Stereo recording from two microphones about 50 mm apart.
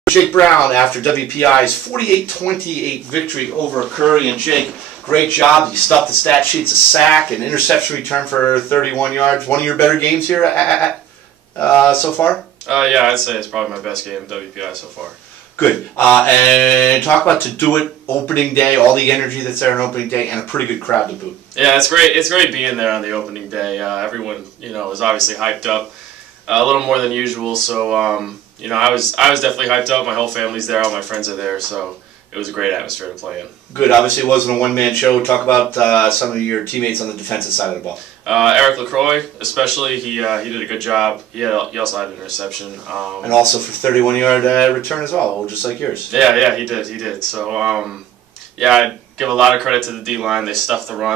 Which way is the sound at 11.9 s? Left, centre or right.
Left.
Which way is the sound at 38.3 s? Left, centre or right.
Centre.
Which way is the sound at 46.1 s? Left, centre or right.
Centre.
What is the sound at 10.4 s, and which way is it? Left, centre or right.
Speech, left.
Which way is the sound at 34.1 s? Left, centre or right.
Left.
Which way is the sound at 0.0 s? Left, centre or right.
Left.